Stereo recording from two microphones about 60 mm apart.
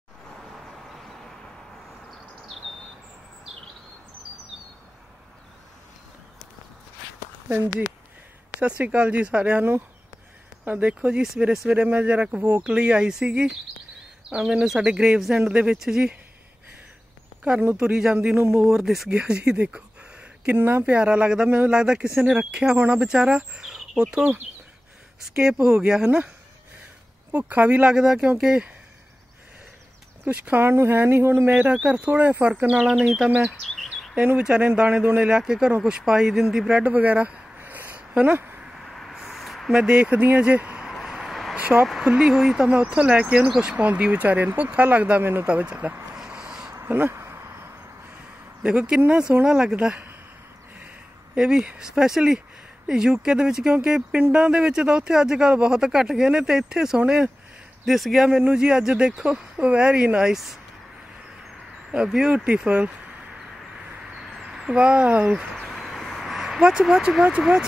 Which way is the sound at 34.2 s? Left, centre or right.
Right.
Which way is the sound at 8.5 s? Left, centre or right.
Right.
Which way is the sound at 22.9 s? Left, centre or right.
Centre.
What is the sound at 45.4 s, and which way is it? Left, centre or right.
Speech, centre.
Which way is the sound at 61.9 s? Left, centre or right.
Centre.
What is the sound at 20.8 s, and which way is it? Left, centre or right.
Speech, right.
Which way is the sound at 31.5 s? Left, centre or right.
Right.